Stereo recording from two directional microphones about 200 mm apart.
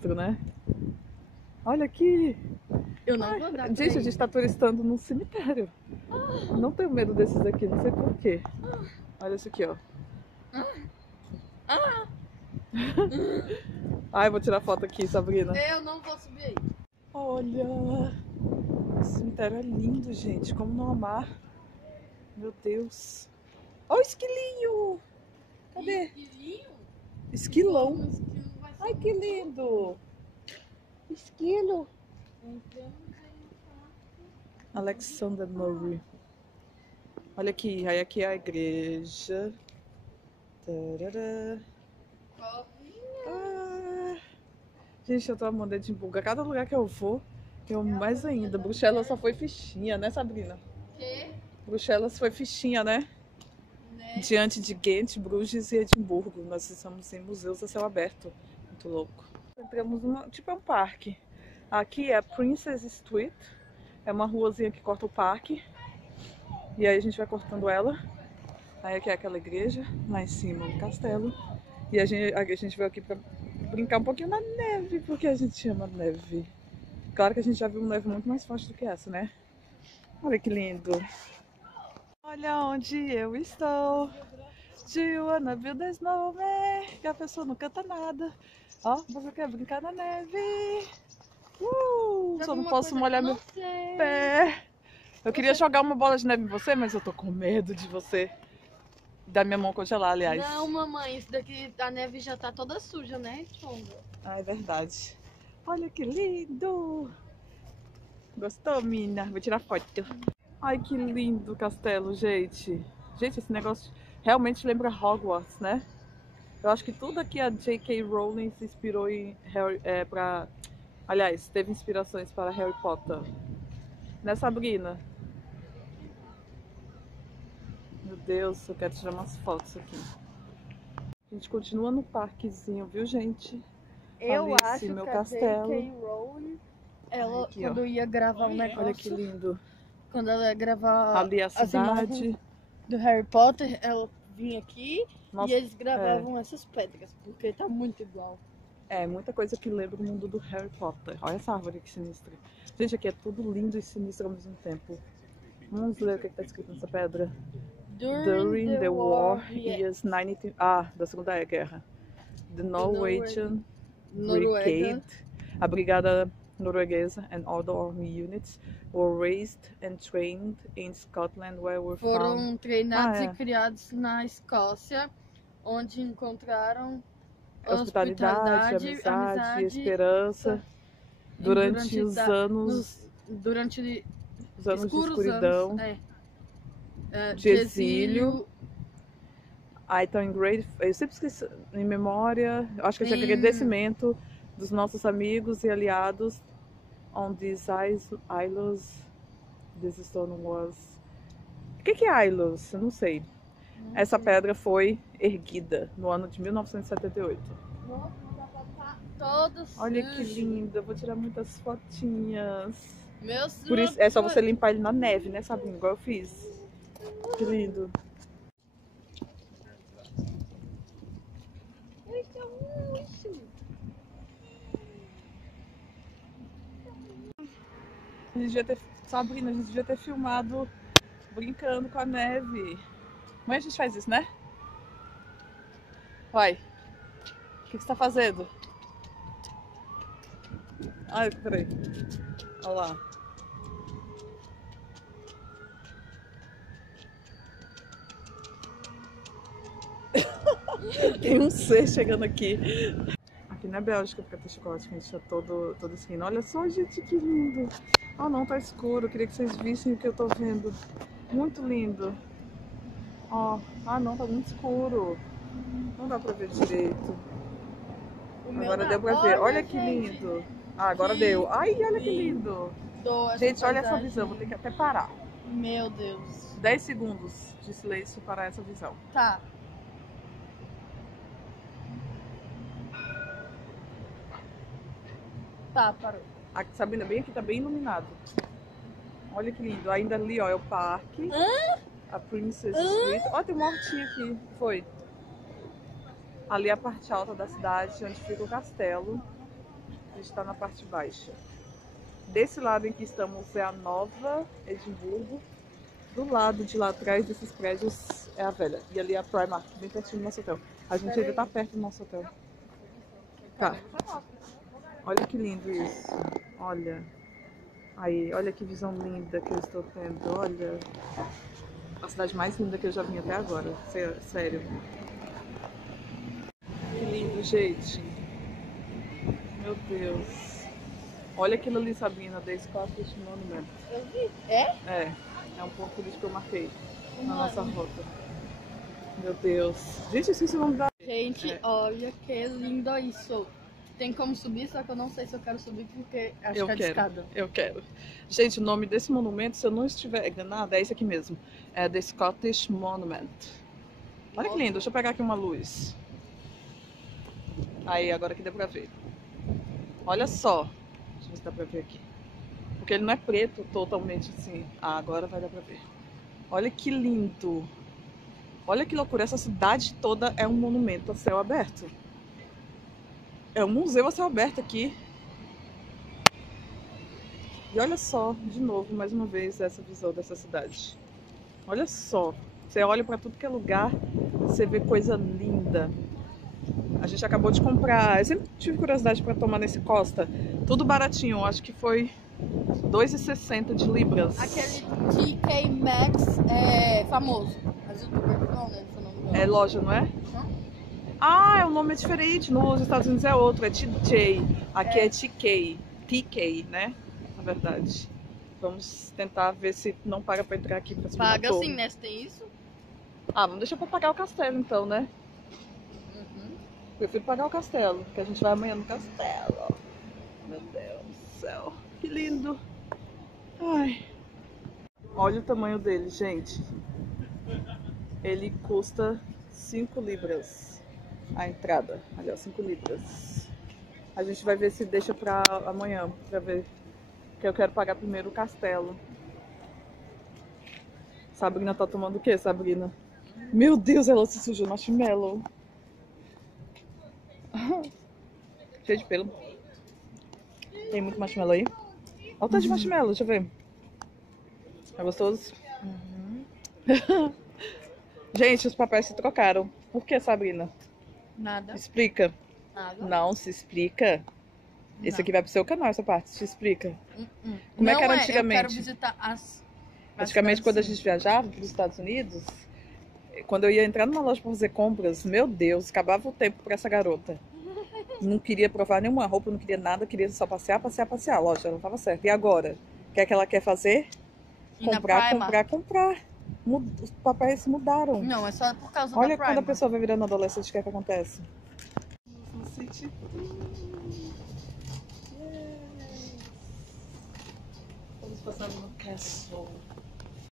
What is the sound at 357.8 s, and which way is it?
Speech, 10° right (ahead or behind).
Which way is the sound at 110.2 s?
Centre (ahead or behind).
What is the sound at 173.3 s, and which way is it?
A woman's voice, 55° left (ahead or behind).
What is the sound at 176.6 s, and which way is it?
A woman's voice, 45° left (ahead or behind).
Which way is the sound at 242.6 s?
25° right (ahead or behind).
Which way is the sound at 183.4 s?
50° left (ahead or behind).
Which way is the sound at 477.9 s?
15° left (ahead or behind).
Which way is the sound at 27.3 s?
40° right (ahead or behind).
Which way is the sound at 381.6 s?
5° right (ahead or behind).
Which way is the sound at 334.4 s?
35° left (ahead or behind).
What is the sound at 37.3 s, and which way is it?
Speech, 15° right (ahead or behind).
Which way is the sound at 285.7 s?
45° left (ahead or behind).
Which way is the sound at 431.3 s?
Centre (ahead or behind).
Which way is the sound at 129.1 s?
Centre (ahead or behind).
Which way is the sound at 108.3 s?
10° right (ahead or behind).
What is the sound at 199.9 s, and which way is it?
Speech, 5° left (ahead or behind).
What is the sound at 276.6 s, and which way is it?
Speech, 5° left (ahead or behind).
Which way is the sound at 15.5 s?
40° left (ahead or behind).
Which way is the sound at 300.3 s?
5° left (ahead or behind).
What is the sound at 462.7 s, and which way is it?
Speech, 20° left (ahead or behind).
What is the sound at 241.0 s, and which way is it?
Speech, 10° right (ahead or behind).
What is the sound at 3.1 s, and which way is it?
Speech, 50° left (ahead or behind).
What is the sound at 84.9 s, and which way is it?
Female singing, 5° right (ahead or behind).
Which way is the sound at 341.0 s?
30° left (ahead or behind).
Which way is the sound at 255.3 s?
10° left (ahead or behind).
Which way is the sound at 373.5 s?
10° right (ahead or behind).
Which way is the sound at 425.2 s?
Centre (ahead or behind).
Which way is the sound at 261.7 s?
5° right (ahead or behind).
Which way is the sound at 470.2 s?
Centre (ahead or behind).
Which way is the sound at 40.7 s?
5° right (ahead or behind).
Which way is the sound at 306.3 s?
15° left (ahead or behind).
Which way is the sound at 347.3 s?
Centre (ahead or behind).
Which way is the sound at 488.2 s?
15° left (ahead or behind).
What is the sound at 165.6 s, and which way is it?
Speech, 5° right (ahead or behind).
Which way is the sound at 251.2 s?
20° right (ahead or behind).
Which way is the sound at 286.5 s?
Centre (ahead or behind).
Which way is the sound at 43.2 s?
5° right (ahead or behind).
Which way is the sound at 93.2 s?
30° right (ahead or behind).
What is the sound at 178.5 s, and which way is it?
Speech, 60° left (ahead or behind).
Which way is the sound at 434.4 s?
10° right (ahead or behind).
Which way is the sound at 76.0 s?
10° right (ahead or behind).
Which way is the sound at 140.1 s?
55° left (ahead or behind).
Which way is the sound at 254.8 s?
30° left (ahead or behind).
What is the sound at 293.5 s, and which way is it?
Speech, 50° left (ahead or behind).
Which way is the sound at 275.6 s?
40° left (ahead or behind).